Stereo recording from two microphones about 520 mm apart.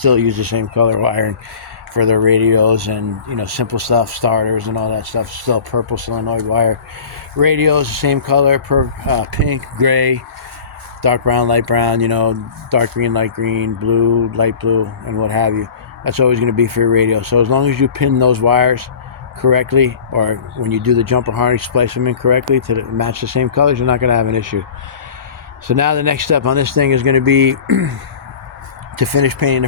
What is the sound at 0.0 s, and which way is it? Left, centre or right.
Speech, right.